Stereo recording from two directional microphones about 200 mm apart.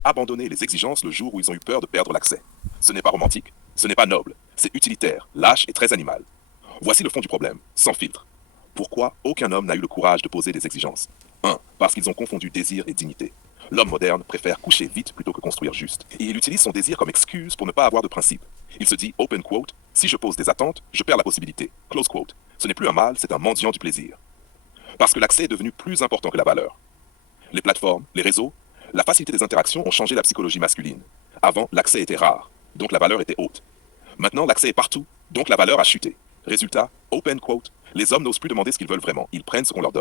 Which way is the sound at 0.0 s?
45° left (ahead or behind).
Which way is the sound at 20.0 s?
45° left (ahead or behind).